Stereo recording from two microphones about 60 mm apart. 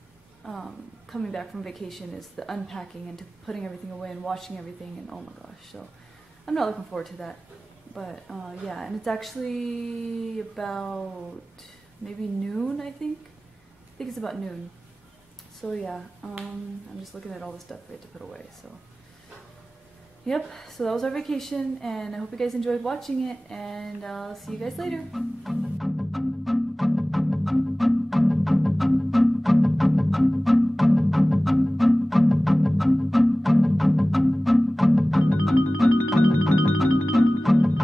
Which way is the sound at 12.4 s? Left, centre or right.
Centre.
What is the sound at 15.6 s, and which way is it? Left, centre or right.
A woman's voice, centre.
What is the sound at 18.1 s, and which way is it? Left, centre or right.
Speech, centre.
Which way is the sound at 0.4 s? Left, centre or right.
Centre.